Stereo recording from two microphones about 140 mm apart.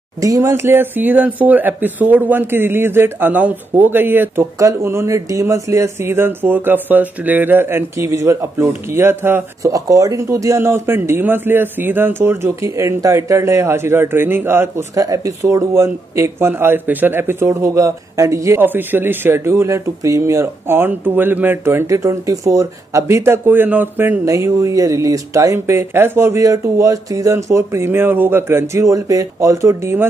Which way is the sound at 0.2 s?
20° right (ahead or behind).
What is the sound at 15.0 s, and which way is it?
Speech, 25° right (ahead or behind).